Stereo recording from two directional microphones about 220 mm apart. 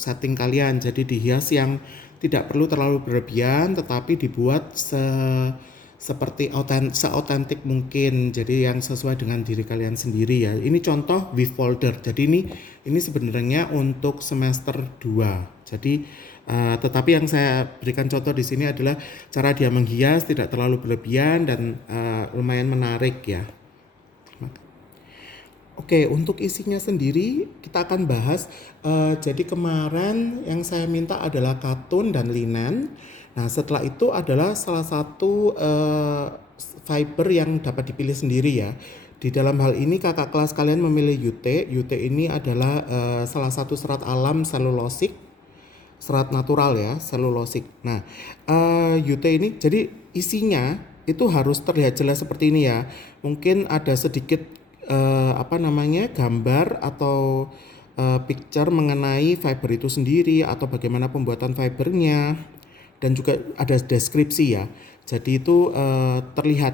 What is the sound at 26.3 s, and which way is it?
A woman's voice, 50° left (ahead or behind).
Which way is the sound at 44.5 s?
35° left (ahead or behind).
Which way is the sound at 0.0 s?
40° left (ahead or behind).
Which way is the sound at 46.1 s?
45° left (ahead or behind).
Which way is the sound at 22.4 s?
45° left (ahead or behind).